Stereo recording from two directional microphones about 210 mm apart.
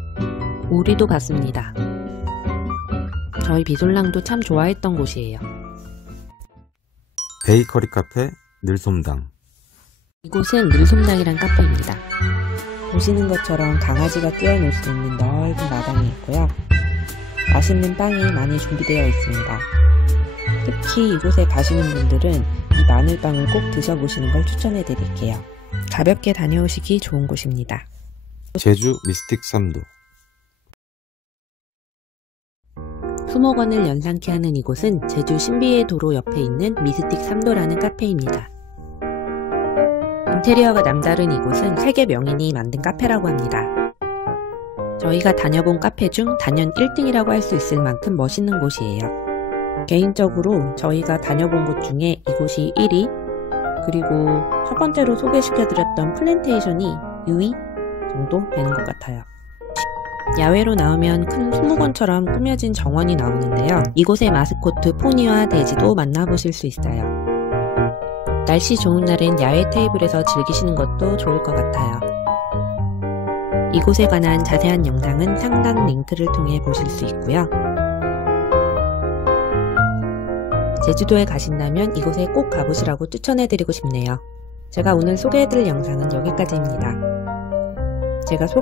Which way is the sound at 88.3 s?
25° left (ahead or behind).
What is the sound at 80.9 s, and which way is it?
Speech, 30° left (ahead or behind).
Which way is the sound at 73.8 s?
45° left (ahead or behind).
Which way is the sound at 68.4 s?
40° left (ahead or behind).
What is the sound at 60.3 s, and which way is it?
Speech, 40° left (ahead or behind).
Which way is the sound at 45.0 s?
45° left (ahead or behind).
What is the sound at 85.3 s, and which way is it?
Speech, 30° left (ahead or behind).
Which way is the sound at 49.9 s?
25° left (ahead or behind).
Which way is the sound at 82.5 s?
30° left (ahead or behind).